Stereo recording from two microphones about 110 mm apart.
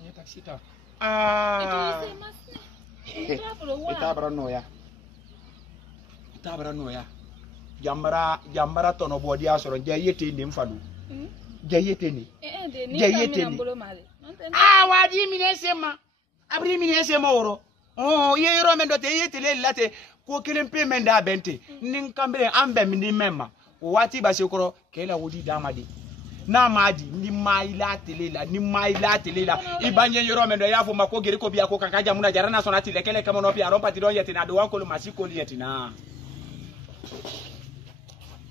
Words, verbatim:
taksi ito. Ah. Ita bara noya. Ita bara noya. Jambara jambara tono bodia soro jayete ni mfadu. Jayete ni. Eh eh ni jayete ni. Ah wadi minesema. Abri minesema oro. Oh ye ro mendo te yete le late ko kelempe menda bente. Nin kambe ambe mini mema. Wati ba sekoro kela wodi damadi. Na madi ni maila telela ni maila telela ibanye yoro mendo yafo makogeri ko biya ko kakaja muna jarana sonati lekele kama no pi arompa tidon yeti na do wankolo masiko liyeti na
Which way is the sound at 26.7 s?
10° right (ahead or behind).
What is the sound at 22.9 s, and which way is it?
A man's voice, 25° right (ahead or behind).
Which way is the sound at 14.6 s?
15° right (ahead or behind).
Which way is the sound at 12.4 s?
40° right (ahead or behind).